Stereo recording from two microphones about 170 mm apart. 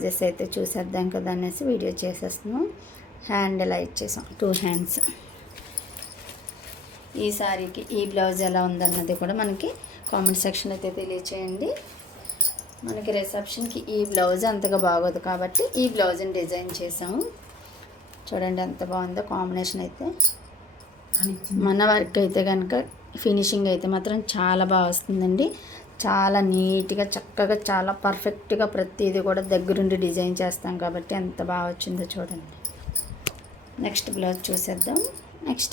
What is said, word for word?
Just అయితే చూసేద్దాం కదా అనేసి వీడియో చేసేస్తున్నాం. హ్యాండ్ ఎలా ఇచ్చేసాం, టూ హ్యాండ్స్. ఈ సారీకి ఈ బ్లౌజ్ ఎలా ఉందన్నది కూడా మనకి కామెంట్ సెక్షన్ అయితే తెలియచేయండి. మనకి రిసెప్షన్కి ఈ బ్లౌజ్ అంతగా బాగోదు కాబట్టి ఈ బ్లౌజ్ని డిజైన్ చేసాము. చూడండి ఎంత బాగుందో కాంబినేషన్ అయితే. మన వర్క్ అయితే కనుక ఫినిషింగ్ అయితే మాత్రం చాలా బాగా వస్తుందండి. చాలా నీట్గా చక్కగా చాలా పర్ఫెక్ట్గా ప్రతిదీ కూడా దగ్గరుండి డిజైన్ చేస్తాం కాబట్టి ఎంత బాగా వచ్చిందో చూడండి. నెక్స్ట్ బ్లౌజ్ చూసేద్దాం. నెక్స్ట్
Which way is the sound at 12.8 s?
25° left (ahead or behind).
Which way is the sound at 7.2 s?
35° left (ahead or behind).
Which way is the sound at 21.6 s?
20° left (ahead or behind).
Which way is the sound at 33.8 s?
40° left (ahead or behind).